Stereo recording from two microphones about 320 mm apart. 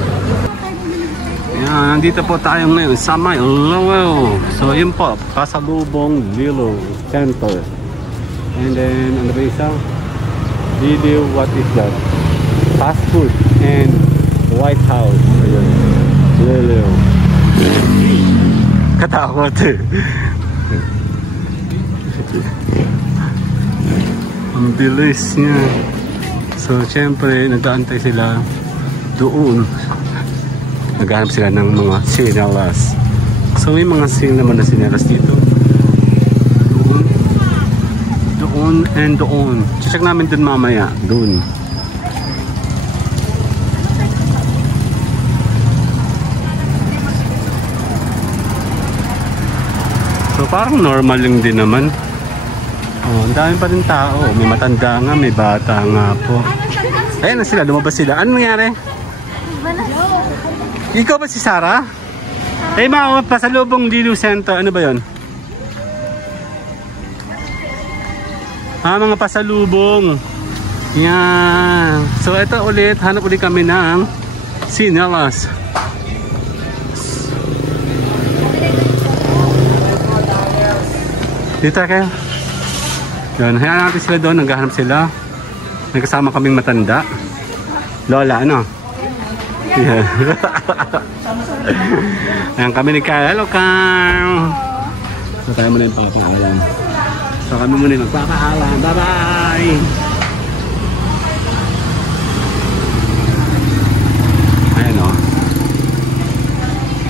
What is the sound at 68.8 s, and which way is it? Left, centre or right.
Speech, centre.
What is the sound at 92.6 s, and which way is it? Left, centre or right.
Speech, centre.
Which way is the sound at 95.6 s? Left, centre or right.
Centre.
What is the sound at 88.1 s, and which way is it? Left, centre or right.
Speech, centre.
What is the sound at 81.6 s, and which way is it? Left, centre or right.
Speech, centre.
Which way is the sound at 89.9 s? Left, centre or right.
Centre.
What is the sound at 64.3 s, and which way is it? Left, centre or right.
Speech, centre.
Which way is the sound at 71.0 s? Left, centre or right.
Centre.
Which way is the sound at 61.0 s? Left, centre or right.
Centre.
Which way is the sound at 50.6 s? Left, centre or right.
Centre.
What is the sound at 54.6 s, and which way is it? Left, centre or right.
Speech, centre.